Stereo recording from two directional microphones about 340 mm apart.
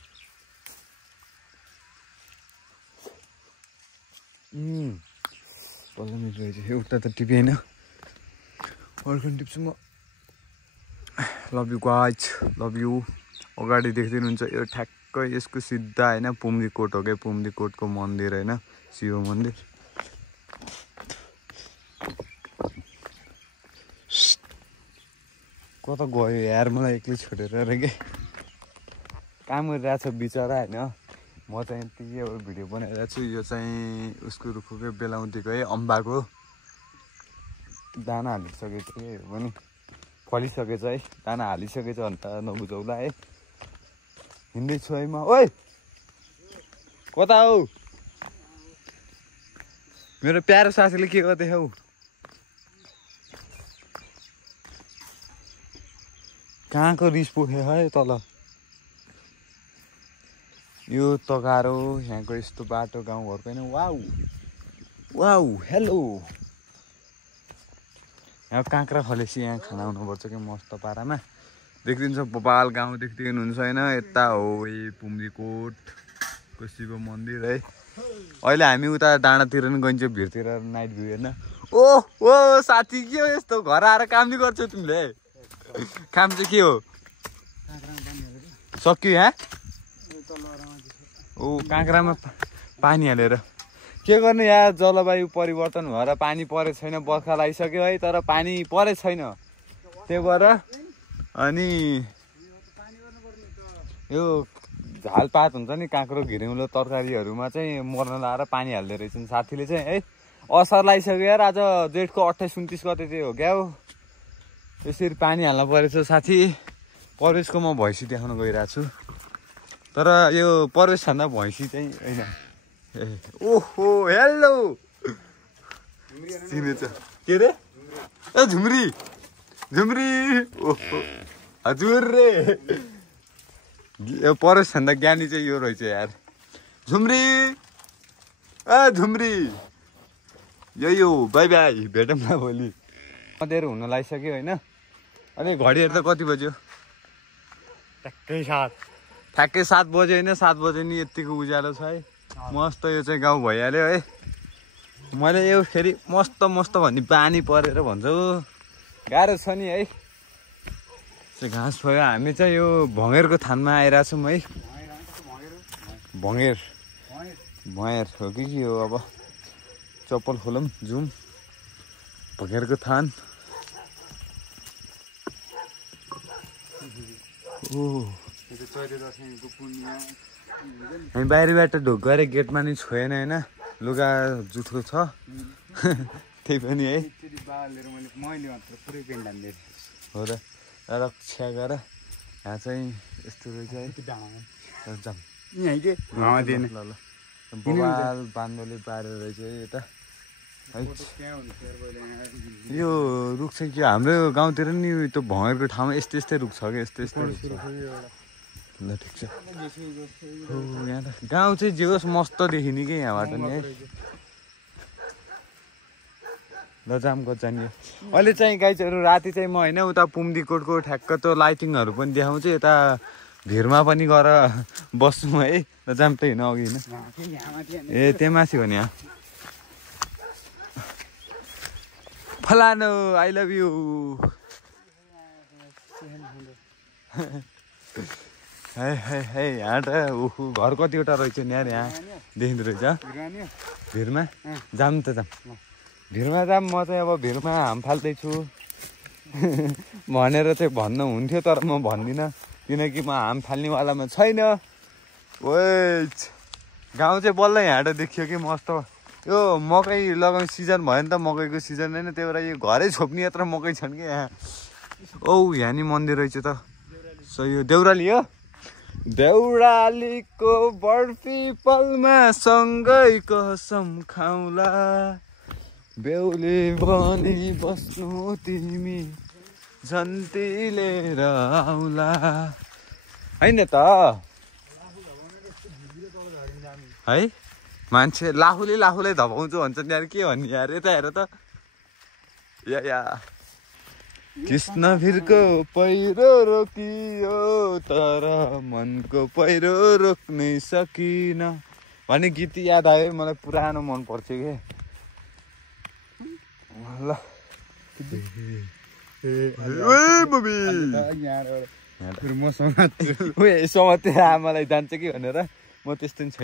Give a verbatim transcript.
पल्लो मिठो रहेछ एउटा त टिपे होइन अर्को टिप्छु म लभ यु गाइज लभ यु अगाडि देख्दिनुहुन्छ यो ठ्याक्कै यसको सिधा होइन पुम्ली कोट हो क्या पुम्ली कोटको मन्दिर होइन शिव मन्दिर कता गयो यार मलाई एक्लै छोडेर र के काम गरिरहेको छ बिचरा होइन म चाहिँ यतिकै अब भिडियो बनाइरहेको छु यो चाहिँ उसको रुखोकै बेलाउँदीको है अम्बाको दाना हालिसकेको छ यो पनि फलिसकेछ है दाना हालिसकेछ अन्त नबुझौला है हिँड्दैछु है म ओइ कता हौ मेरो प्यारो साथीले के गर्दै हौ कहाँको रिस पोख्यो है तल यो तगारो यहाँको यस्तो बाटो गाउँघरको होइन वाउ वाउ हेलो यहाँ काँक्रा फलेसी यहाँ खाना हुनुपर्छ कि मस्त पारामा देखिदिन्छ बबाल गाउँ देखिदिनुहुन्छ होइन यता हो ए पुम्ली कोटको शिव मन्दिर है अहिले हामी उता डाँडातिर नि गइन्छ भिरतिर नाइट भ्यू हेर्न ओ ओ साथी के हो यस्तो घर आएर काम नि गर्छौ तिमीले काम चाहिँ के हो सक्यो यहाँ ओ काँक्रामा पानी हालेर के गर्ने यहाँ जलवायु परिवर्तन भएर पानी परे छैन बर्खा लागिसक्यो है तर पानी परे छैन त्यही भएर अनि यो झालपात हुन्छ नि काँक्रो घिर्याउलो तरकारीहरूमा चाहिँ मर्न लाएर पानी हाल्दै रहेछन् साथीले चाहिँ है असर लागिसक्यो यार आज जेठको अट्ठाइस उन्तिस गते चाहिँ हो क्या हो यसरी पानी हाल्न परेछ साथी परवेशको म भैँसी देखाउन गइरहेको छु तर यो परवेश भन्दा भैँसी चाहिँ होइन ए ओहो हेलो चिनेछ के रे ए झुम्री झुम्री ओहो हजुर रे यो परवेश भन्दा ज्ञानी चाहिँ यो रहेछ यार झुम्री ए झुम्री यो बाई बाई भेटौँ न भोलि मधेर हुन लागिसक्यो होइन अनि घडी हेर्दा कति बज्यो ठ्याक्कै सात ठ्याक्कै सात बज्यो होइन सात बजे नि यतिको उज्यालो छ है मस्त यो चाहिँ गाउँ भइहाल्यो है मैले यो फेरि मस्त मस्त भन्ने बानी परेर भन्छौ गाह्रो छ नि है घाँस भयो हामी चाहिँ यो भँगेरको थानमा आइरहेछौँ है भँगेर भँगेर हो कि के हो अब चप्पल खोलौँ जाउँ Panger gethan. Oh. हामी बाहिरबाट ढोक गएर गेटमा नि छोएन हैन लुगा जुठो छ त्यही पनि है एकचोटी बालेर मैले मैले मात्र पुरै पेन्ट हान्दै हो र रक्षा गर यहाँ चाहिँ यस्तो रहेछ है जाम यही के हादिन ल ल बवाल बान्नोले पारेर रहेछ है यता है यो रुख चाहिँ के हाम्रो गाउँतिर नि त्यो भँगेरको ठाउँमा यस्तै यस्तै रुख छ के यस्तै यस्तै रुख छ ल ठीक छ हो यहाँ त गाउँ चाहिँ जे होस् मस्त देखिने के यहाँबाट नि है ल जामको जाने अहिले चाहिँ गाइजहरु राति चाहिँ म हैन उता पुम्दीकोटको ठ्याक्क त्यो लाइटिङहरु पनि देखाउँछु यता भिरमा पनि गएर बस्छु है ल जाम त हैन अघि हैन ए त्यहाँ माथि हो नि यहाँ फलानो आई लभ यु है है है यहाँ त ओहो घर कतिवटा रहेछ नि यार यहाँ देखिँदो रहेछ भिरमा जाम त जाम भिरमा जाम म चाहिँ अब भिरमा हाम फाल्दैछु भनेर चाहिँ भन्न हुन्थ्यो तर म भन्दिनँ किनकि म हाम फाल्नेवालामा छैन ओइ गाउँ चाहिँ बल्ल यहाँबाट देखियो कि मस्त यो मकै लगाउने सिजन भयो नि त मकैको सिजन होइन त्यही भएर यो घरै छोप्ने यत्र मकै छन् कि यहाँ औ यहाँ नि मन्दिर रहेछ त सही हो देउराली हो देउरालीको बर्फी पलमा सँगै कसम खाउला बेहुली बनी बस्नु तिमी जन्ती लिएर आउला हैन त है मान्छे लाहुले लाहुले धपाउँछु भन्छन् यार के भन्ने यार यता हेर त या या कृष्ण भिरको पहिरो रोकियो तर मनको पहिरो रोक्नै सकिन भन्ने गीत याद आयो मलाई पुरानो मन पर्थ्यो के ल म समात्छु समात्यो आमालाई जान्छ कि भनेर म त्यस्तो नि छैन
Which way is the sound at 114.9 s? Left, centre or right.
Centre.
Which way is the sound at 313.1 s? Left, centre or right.
Centre.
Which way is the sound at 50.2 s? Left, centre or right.
Left.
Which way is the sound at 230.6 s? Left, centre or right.
Right.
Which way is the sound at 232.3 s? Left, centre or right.
Centre.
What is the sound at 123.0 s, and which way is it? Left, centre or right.
Speech, centre.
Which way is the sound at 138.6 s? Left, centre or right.
Centre.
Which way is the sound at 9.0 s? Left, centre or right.
Left.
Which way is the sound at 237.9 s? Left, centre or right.
Centre.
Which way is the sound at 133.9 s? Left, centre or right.
Centre.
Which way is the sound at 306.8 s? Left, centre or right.
Centre.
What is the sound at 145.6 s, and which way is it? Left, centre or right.
A man's voice, left.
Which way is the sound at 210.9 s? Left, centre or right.
Centre.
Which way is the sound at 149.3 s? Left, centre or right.
Centre.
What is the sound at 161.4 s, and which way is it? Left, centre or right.
Speech, centre.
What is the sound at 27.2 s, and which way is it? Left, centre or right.
Speech, left.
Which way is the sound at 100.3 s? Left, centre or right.
Left.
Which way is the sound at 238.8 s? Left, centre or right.
Centre.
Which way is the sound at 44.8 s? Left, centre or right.
Centre.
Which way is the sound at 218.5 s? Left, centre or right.
Centre.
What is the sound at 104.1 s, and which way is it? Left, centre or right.
Speech, centre.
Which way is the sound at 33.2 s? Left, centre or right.
Centre.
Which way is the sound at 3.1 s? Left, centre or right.
Centre.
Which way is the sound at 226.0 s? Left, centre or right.
Centre.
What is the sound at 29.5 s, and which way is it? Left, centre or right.
Speech, centre.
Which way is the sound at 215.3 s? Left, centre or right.
Right.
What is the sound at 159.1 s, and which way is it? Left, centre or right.
Speech, centre.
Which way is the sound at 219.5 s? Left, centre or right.
Left.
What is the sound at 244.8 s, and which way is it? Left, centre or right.
Speech, left.